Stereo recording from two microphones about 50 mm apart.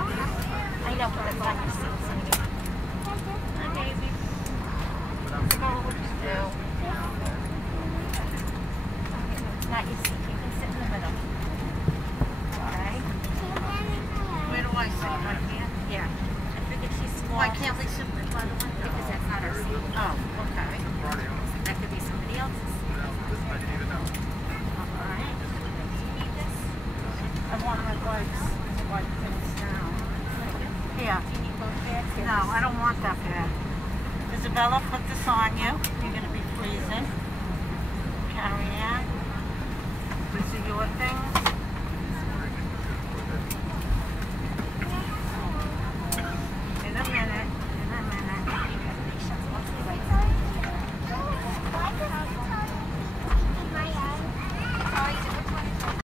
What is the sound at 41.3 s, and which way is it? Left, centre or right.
Bird, right.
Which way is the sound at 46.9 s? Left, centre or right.
Centre.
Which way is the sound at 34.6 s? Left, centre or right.
Centre.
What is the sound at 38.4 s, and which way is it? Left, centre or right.
Vehicle, right.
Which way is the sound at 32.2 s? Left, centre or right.
Centre.